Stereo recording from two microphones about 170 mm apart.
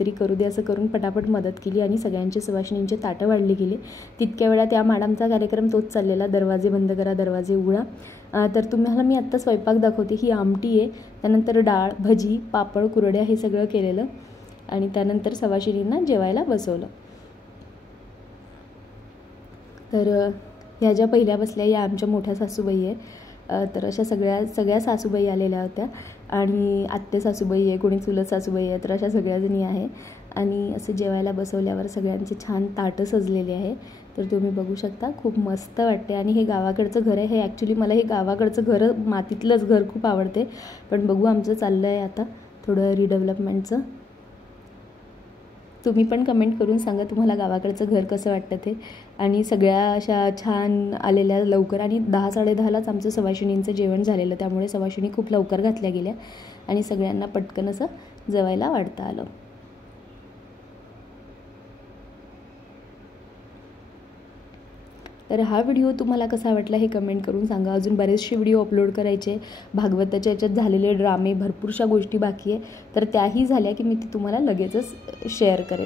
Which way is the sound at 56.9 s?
25° left (ahead or behind).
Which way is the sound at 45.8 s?
25° left (ahead or behind).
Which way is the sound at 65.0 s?
25° left (ahead or behind).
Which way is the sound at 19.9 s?
20° left (ahead or behind).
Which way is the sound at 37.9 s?
20° left (ahead or behind).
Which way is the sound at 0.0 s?
20° left (ahead or behind).